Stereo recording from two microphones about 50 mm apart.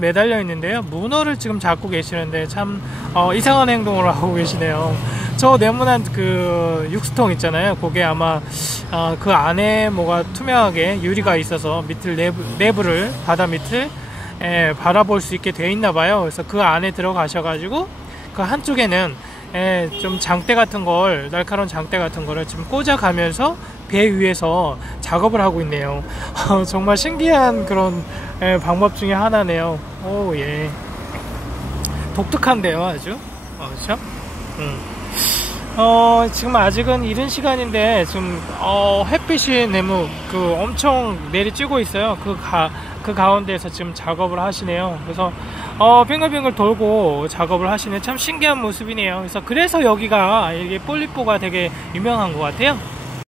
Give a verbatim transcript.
매달려 있는데요. 문어를 지금 잡고 계시는데 참 어, 이상한 행동을 하고 계시네요. 저 네모난 그 육수통 있잖아요. 그게 아마 어, 그 안에 뭐가 투명하게 유리가 있어서 밑을 내부, 내부를 바다 밑을 예, 바라볼 수 있게 되어 있나 봐요. 그래서 그 안에 들어가셔 가지고 그 한쪽에는 예, 좀 장대 같은 걸, 날카로운 장대 같은 거를 지금 꽂아 가면서 배 위에서 작업을 하고 있네요. 어, 정말 신기한 그런 예, 방법 중에 하나네요. 오, 예. 독특한데요, 아주. 어, 그렇죠? 음. 어, 지금 아직은 이른 시간인데, 지금, 어, 햇빛이 너무, 그, 엄청 내리쬐고 있어요. 그 가, 그 가운데에서 지금 작업을 하시네요. 그래서, 어, 빙글빙글 돌고 작업을 하시네. 참 신기한 모습이네요. 그래서, 그래서 여기가, 이게 폴리뽀가 되게 유명한 것 같아요.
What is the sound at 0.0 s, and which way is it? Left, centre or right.
Speech, centre.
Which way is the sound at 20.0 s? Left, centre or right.
Left.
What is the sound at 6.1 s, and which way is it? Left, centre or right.
Speech, left.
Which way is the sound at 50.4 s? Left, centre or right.
Centre.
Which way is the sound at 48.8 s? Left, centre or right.
Centre.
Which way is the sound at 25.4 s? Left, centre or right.
Centre.